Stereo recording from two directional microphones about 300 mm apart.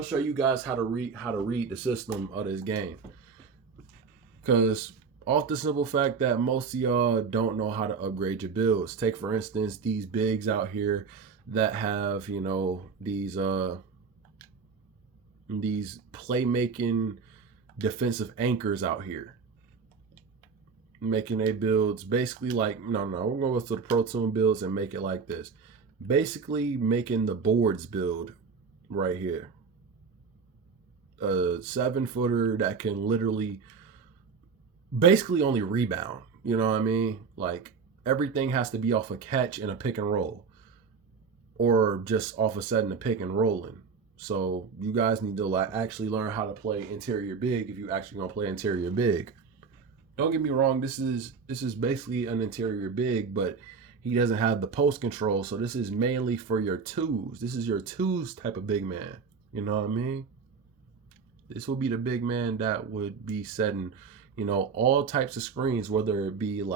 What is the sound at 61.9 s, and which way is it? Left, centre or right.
Speech, centre.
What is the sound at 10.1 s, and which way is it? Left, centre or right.
Speech, right.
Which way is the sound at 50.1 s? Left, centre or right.
Right.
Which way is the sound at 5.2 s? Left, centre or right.
Right.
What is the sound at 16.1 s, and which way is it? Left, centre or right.
Speech, centre.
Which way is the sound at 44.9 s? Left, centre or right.
Centre.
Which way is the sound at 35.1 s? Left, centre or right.
Centre.